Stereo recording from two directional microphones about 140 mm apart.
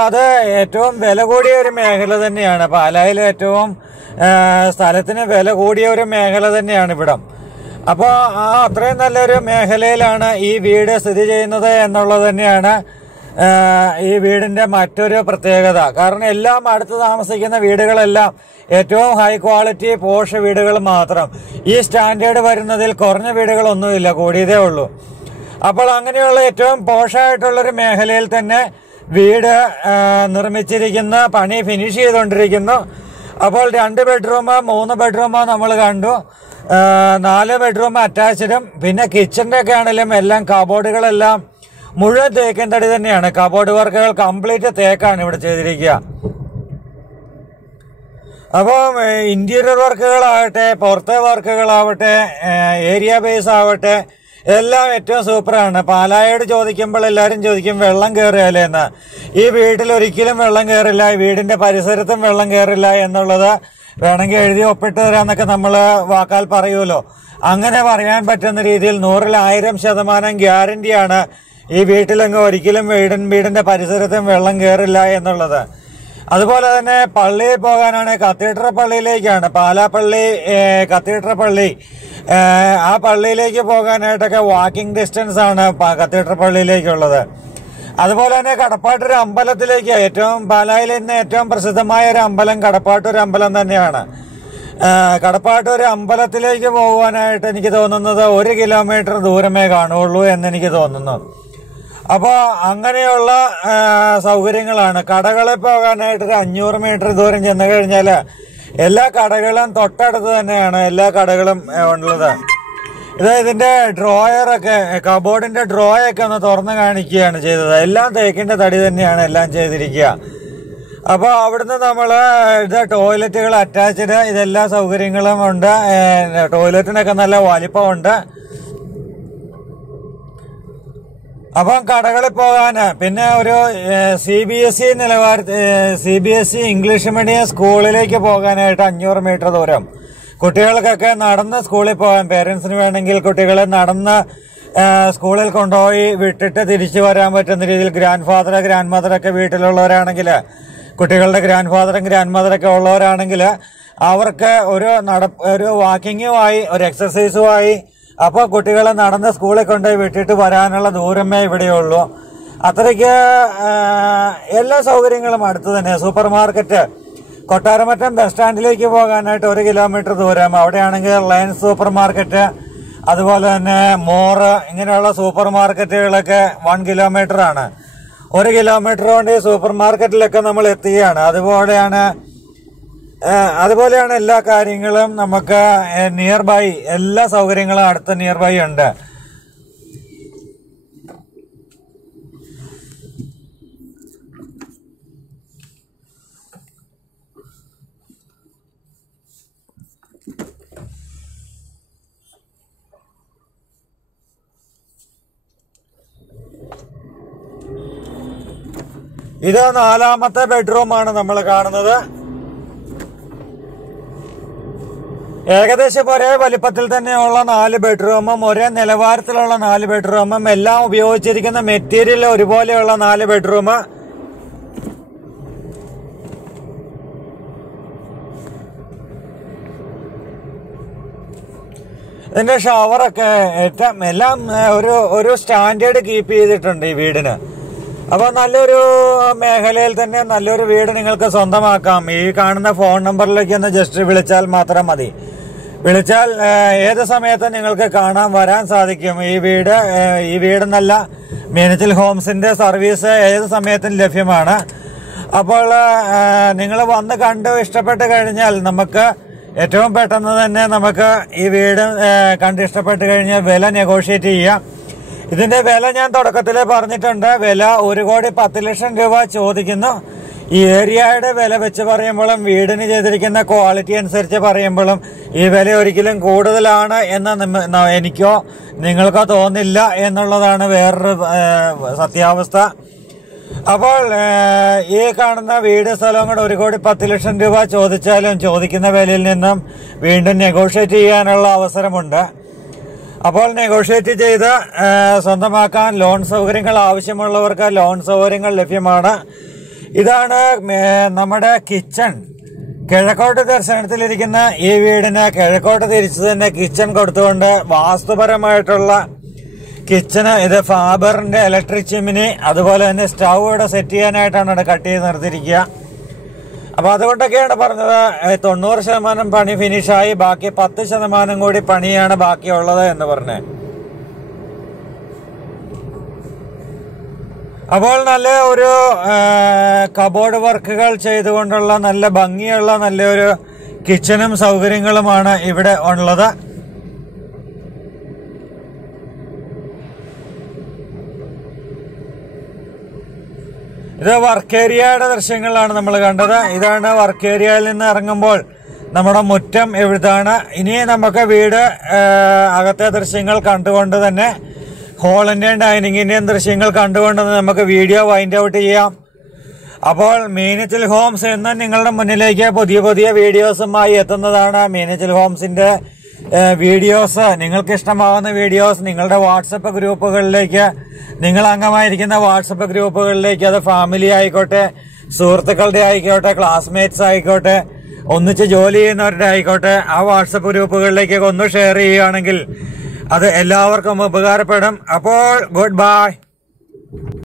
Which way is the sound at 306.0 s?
25° left (ahead or behind).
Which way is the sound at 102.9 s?
10° left (ahead or behind).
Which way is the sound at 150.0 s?
5° left (ahead or behind).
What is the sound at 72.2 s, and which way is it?
A man's voice, 10° right (ahead or behind).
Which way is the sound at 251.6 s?
5° left (ahead or behind).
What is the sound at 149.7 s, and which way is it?
A man's voice, 30° left (ahead or behind).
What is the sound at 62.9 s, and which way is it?
Speech, 15° left (ahead or behind).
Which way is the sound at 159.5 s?
5° left (ahead or behind).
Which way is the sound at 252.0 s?
15° right (ahead or behind).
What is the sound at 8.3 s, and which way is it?
A man's voice, 5° left (ahead or behind).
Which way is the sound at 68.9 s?
15° left (ahead or behind).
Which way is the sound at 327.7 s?
5° right (ahead or behind).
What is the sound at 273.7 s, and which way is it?
A man's voice, 10° left (ahead or behind).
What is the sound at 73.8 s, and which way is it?
Speech, 30° left (ahead or behind).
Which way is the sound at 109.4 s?
15° left (ahead or behind).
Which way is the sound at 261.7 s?
5° left (ahead or behind).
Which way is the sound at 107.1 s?
20° left (ahead or behind).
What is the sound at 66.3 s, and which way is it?
A man's voice, 35° left (ahead or behind).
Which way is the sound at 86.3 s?
15° left (ahead or behind).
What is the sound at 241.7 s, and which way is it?
Speech, centre (ahead or behind).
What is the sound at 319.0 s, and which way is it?
Speech, 10° left (ahead or behind).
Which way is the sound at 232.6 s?
15° left (ahead or behind).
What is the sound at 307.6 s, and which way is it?
A man's voice, 20° left (ahead or behind).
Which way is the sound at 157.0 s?
15° left (ahead or behind).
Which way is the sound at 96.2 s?
5° left (ahead or behind).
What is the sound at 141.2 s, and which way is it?
A man's voice, 15° left (ahead or behind).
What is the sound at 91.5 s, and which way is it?
Speech, 10° left (ahead or behind).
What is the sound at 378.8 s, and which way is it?
A man's voice, 15° right (ahead or behind).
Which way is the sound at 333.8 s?
5° right (ahead or behind).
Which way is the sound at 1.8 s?
10° right (ahead or behind).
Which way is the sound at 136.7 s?
15° left (ahead or behind).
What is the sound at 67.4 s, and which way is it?
Speech, 10° left (ahead or behind).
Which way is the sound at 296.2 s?
10° left (ahead or behind).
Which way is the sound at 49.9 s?
Centre (ahead or behind).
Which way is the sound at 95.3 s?
30° left (ahead or behind).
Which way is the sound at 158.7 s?
10° left (ahead or behind).